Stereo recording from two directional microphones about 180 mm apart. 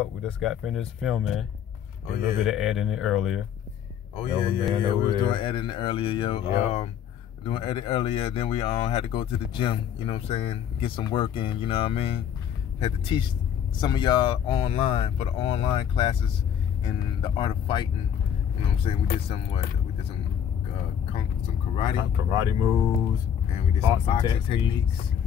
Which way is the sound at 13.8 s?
25° left (ahead or behind).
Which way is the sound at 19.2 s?
30° left (ahead or behind).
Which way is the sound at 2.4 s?
Centre (ahead or behind).